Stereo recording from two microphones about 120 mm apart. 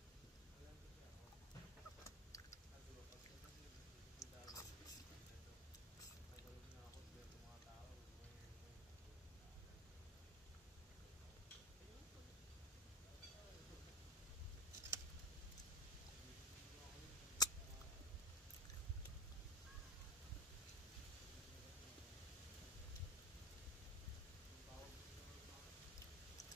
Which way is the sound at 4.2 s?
30° left (ahead or behind).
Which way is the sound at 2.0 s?
25° left (ahead or behind).